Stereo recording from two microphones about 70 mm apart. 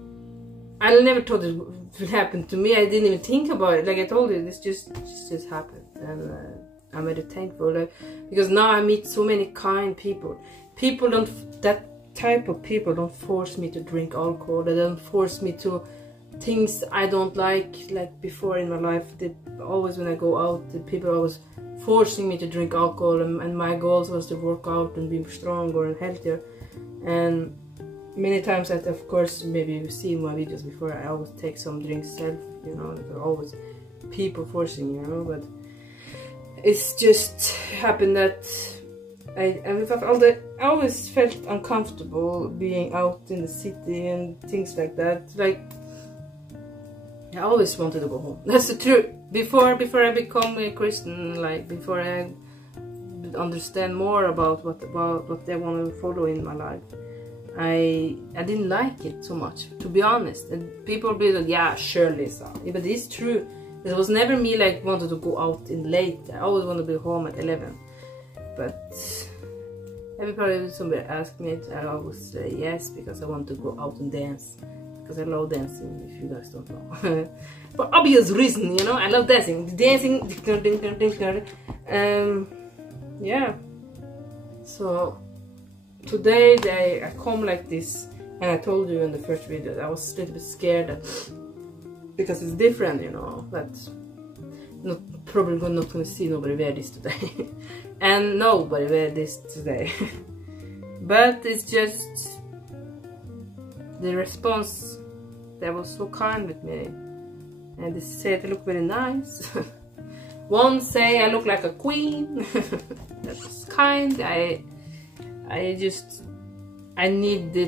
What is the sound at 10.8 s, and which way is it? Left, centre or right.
Speech, right.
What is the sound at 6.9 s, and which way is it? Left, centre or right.
Speech, right.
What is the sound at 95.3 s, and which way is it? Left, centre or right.
Speech, right.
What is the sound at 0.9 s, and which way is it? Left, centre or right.
Speech, right.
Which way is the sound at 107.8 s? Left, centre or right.
Right.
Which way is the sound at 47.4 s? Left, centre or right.
Right.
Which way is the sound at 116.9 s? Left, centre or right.
Right.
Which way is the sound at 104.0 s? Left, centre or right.
Right.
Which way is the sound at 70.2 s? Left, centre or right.
Right.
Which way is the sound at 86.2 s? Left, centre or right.
Right.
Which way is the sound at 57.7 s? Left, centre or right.
Right.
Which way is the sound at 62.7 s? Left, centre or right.
Right.